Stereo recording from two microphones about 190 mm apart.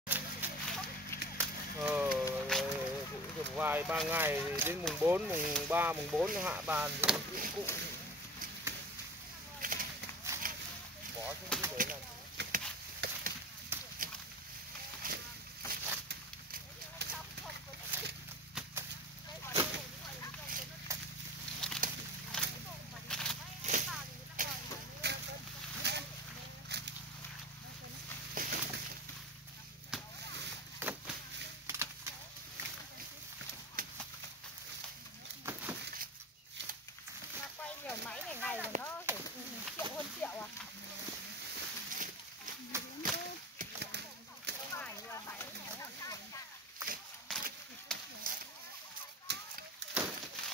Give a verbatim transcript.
Ờ, vài ba ngày đến mùng bốn, mùng ba, mùng bốn hạ bàn thì cũng bỏ xuống cái đấy này. Máy này ngày của nó phải triệu hơn triệu à? Không phải là máy này.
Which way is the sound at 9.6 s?
45° right (ahead or behind).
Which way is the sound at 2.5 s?
5° left (ahead or behind).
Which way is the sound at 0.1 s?
10° right (ahead or behind).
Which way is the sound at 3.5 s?
10° right (ahead or behind).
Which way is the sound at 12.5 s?
45° right (ahead or behind).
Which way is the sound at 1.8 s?
10° right (ahead or behind).